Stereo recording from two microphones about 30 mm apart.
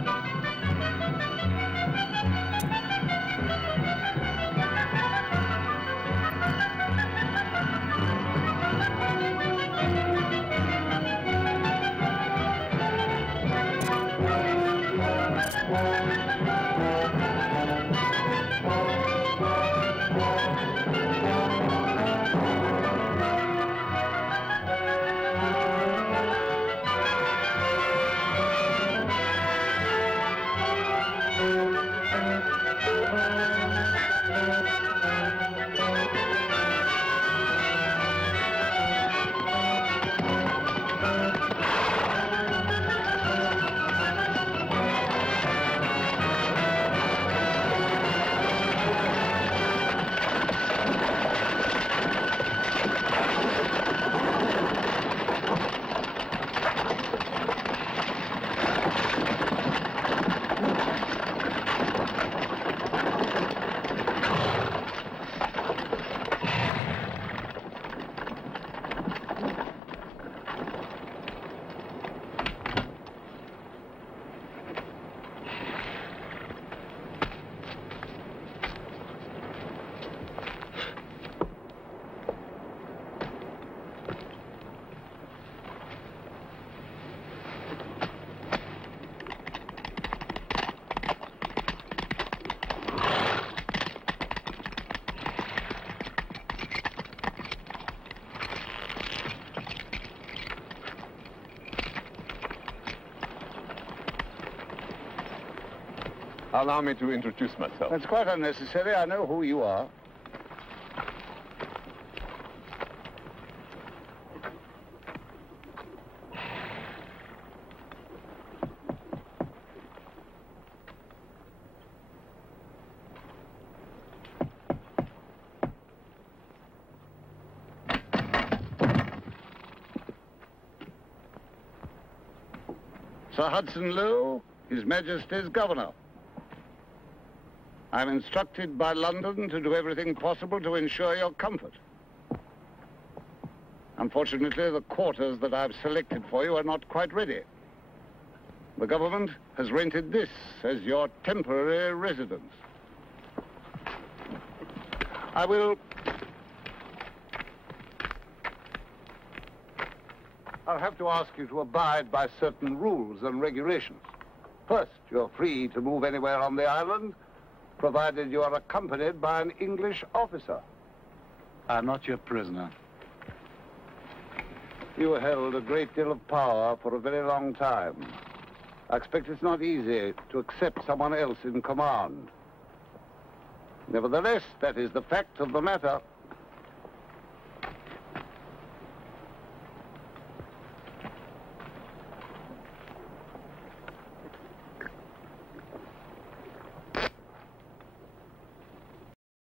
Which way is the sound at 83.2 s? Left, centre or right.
Left.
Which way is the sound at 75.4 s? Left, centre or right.
Left.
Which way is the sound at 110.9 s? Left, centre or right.
Left.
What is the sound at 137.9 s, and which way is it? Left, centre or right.
A man's voice, left.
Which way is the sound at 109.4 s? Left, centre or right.
Left.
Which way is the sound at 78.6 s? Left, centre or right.
Left.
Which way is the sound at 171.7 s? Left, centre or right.
Left.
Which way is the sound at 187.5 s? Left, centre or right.
Left.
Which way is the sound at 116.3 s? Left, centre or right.
Left.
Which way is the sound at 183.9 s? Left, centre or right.
Left.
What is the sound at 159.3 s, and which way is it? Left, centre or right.
A man's voice, left.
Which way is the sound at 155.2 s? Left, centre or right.
Left.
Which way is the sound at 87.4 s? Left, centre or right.
Left.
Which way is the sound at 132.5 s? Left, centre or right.
Left.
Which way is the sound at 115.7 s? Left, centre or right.
Left.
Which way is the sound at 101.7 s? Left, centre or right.
Left.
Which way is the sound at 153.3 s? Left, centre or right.
Left.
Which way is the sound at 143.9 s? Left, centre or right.
Left.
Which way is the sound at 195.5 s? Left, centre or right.
Left.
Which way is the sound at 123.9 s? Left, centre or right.
Left.